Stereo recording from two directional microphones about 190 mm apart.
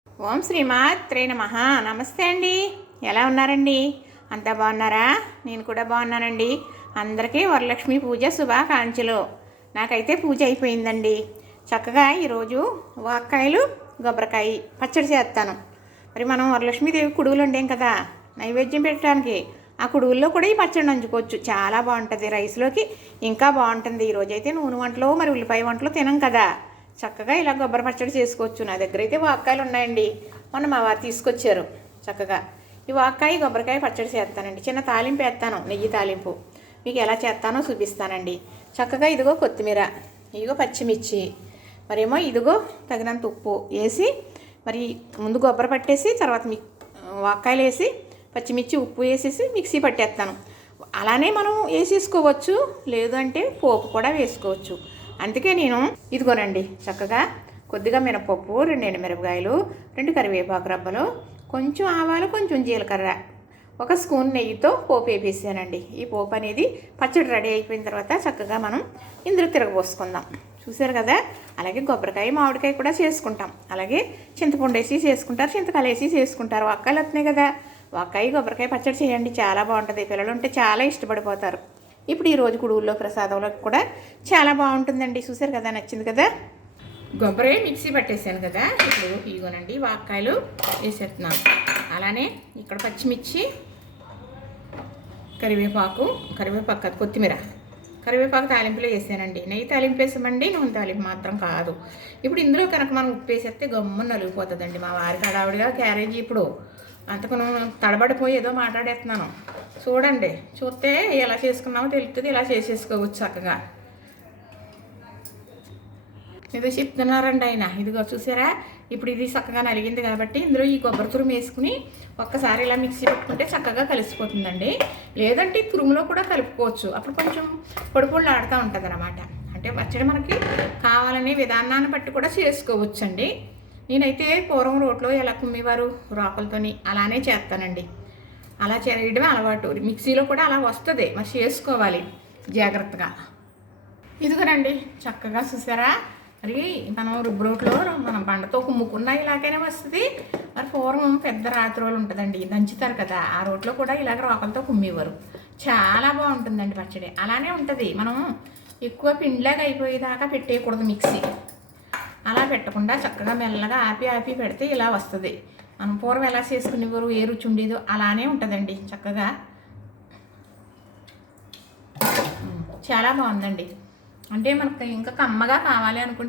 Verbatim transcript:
ఓం శ్రీమాత్రే నమః. నమస్తే అండి, ఎలా ఉన్నారండి? అంతా బాగున్నారా? నేను కూడా బాగున్నానండి. అందరికీ వరలక్ష్మి పూజ శుభాకాంక్షలు. నాకైతే పూజ అయిపోయిందండి. చక్కగా ఈరోజు వాక్కాయలు కొబ్బరికాయ పచ్చడి చేస్తాను. మరి మనం వరలక్ష్మీదేవి కుడువులు వండాం కదా నైవేద్యం పెట్టడానికి, ఆ కుడువుల్లో కూడా ఈ పచ్చడి నంచుకోవచ్చు. చాలా బాగుంటుంది, రైస్లోకి ఇంకా బాగుంటుంది. ఈరోజైతే నూనె వంటలు మరి ఉల్లిపాయ వంటలు తినం కదా, చక్కగా ఇలా కొబ్బరి పచ్చడి చేసుకోవచ్చు. నా దగ్గర అయితే వాక్కాయలు ఉన్నాయండి, మొన్న మా వారు తీసుకొచ్చారు. చక్కగా ఈ వాక్కాయ కొబ్బరికాయ పచ్చడి చేస్తానండి. చిన్న తాలింపు వేస్తాను, నెయ్యి తాలింపు. మీకు ఎలా చేస్తానో చూపిస్తానండి. చక్కగా ఇదిగో కొత్తిమీర, ఇదిగో పచ్చిమిర్చి, మరేమో ఇదిగో తగినంత ఉప్పు వేసి, మరి ముందు కొబ్బరి పట్టేసి తర్వాత మీ వాక్కాయలు వేసి పచ్చిమిర్చి ఉప్పు వేసేసి మిక్సీ పట్టేస్తాను. అలానే మనం వేసేసుకోవచ్చు, లేదు అంటే పోపు కూడా వేసుకోవచ్చు. అందుకే నేను ఇదిగోనండి చక్కగా కొద్దిగా మినపప్పు, రెండు ఎండుమిరపకాయలు, రెండు కరివేపాకు రబ్బలు, కొంచెం ఆవాలు, కొంచెం జీలకర్ర, ఒక స్పూన్ నెయ్యితో పోపు వేసేసానండి. ఈ పోపు అనేది పచ్చడి రెడీ అయిపోయిన తర్వాత చక్కగా మనం ఇందులో తిరగబోసుకుందాం. చూసారు కదా, అలాగే కొబ్బరికాయ మామిడికాయ కూడా చేసుకుంటాం. అలాగే చింతపండు వేసి చేసుకుంటారు, చింతకాయలు వేసి చేసుకుంటారు. వాక్కాయలు వస్తున్నాయి కదా, వాక్కాయ కొబ్బరికాయ పచ్చడి చేయండి, చాలా బాగుంటుంది. పిల్లలు ఉంటే చాలా ఇష్టపడిపోతారు. ఇప్పుడు ఈరోజు కుడువుల్లో ప్రసాదంలోకి కూడా చాలా బాగుంటుందండి. చూసారు కదా, నచ్చింది కదా. కొబ్బరి మిక్సీ పట్టేసాను కదా, ఇప్పుడు ఇదిగోనండి వాక్కాయలు వేసేస్తున్నాను. అలానే ఇక్కడ పచ్చిమిర్చి, కరివేపాకు కరివేపాకు కాదు కొత్తిమీర, కరివేపాకు తాలింపులో వేసానండి. నెయ్యి తాలింపు వేసామండి, నూనె తాలింపు మాత్రం కాదు. ఇప్పుడు ఇందులో కనుక మనం ఉప్పు వేసేస్తే గమ్మున నలిగిపోతుందండి. మా వారికి హడావుడిగా క్యారేజీ ఇప్పుడు అంతకును తడబడిపోయి ఏదో మాట్లాడేస్తున్నాను. చూడండి, చూస్తే ఎలా చేసుకున్నామో తెలుస్తుంది. ఇలా చేసేసుకోవచ్చు చక్కగా. ఏదో చెప్తున్నారండి ఆయన. ఇదిగో చూసారా, ఇప్పుడు ఇది చక్కగా నలిగింది కాబట్టి ఇందులో ఈ కొబ్బరి తురుము వేసుకుని ఒక్కసారి ఇలా మిక్సీ పెట్టుకుంటే చక్కగా కలిసిపోతుందండి. లేదంటే తురుములో కూడా కలుపుకోవచ్చు, అప్పుడు కొంచెం పొడి పొడి ఆడుతూ ఉంటుంది అనమాట. అంటే పచ్చడి మనకి కావాలనే విధానాన్ని బట్టి కూడా చేసుకోవచ్చు అండి. నేనైతే పూర్వం రోట్లో ఎలా కుమ్మేవారు రాకులతోని అలానే చేస్తానండి. అలా చేయడమే అలవాటు. మిక్సీలో కూడా అలా వస్తుంది, మరి చేసుకోవాలి జాగ్రత్తగా. ఇదిగోనండి చక్కగా చూసారా, మరి మనం రుబ్బు రోట్లో మనం బండతో కుమ్ముకున్నా ఇలాగైనా వస్తుంది. మరి పూర్వం పెద్ద రాత్రి రోజులు ఉంటుందండి, దంచుతారు కదా, ఆ రోట్లో కూడా ఇలాగ రోకలతో కుమ్మేవారు. చాలా బాగుంటుందండి పచ్చడి. అలానే ఉంటుంది. మనం ఎక్కువ పిండిలాగా అయిపోయేదాకా పెట్టేయకూడదు మిక్సీ. అలా పెట్టకుండా చక్కగా మెల్లగా ఆపి ఆపి పెడితే ఇలా వస్తుంది. మనం పూర్వం ఎలా చేసుకునేవారు, ఏ రుచి ఉండేదో అలానే ఉంటుందండి. చక్కగా చాలా బాగుందండి. అంటే మనకు ఇంకా కమ్మగా కావాలి అనుకుంటే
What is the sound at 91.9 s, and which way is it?
A woman's voice, 50° right (ahead or behind).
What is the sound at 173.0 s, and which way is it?
A woman's voice, 40° right (ahead or behind).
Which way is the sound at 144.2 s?
50° right (ahead or behind).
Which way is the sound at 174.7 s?
20° right (ahead or behind).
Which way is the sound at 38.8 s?
5° left (ahead or behind).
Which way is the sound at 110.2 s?
45° right (ahead or behind).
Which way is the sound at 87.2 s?
55° right (ahead or behind).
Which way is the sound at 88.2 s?
55° right (ahead or behind).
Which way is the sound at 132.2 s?
50° right (ahead or behind).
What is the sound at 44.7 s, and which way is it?
A woman's voice, centre (ahead or behind).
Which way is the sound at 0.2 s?
5° right (ahead or behind).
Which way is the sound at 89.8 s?
55° right (ahead or behind).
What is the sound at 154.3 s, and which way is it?
A woman's voice, 40° right (ahead or behind).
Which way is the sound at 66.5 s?
5° right (ahead or behind).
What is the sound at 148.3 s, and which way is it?
A woman's voice, 35° right (ahead or behind).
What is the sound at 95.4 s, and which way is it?
A woman's voice, 55° right (ahead or behind).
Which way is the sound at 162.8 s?
35° right (ahead or behind).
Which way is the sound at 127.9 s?
45° right (ahead or behind).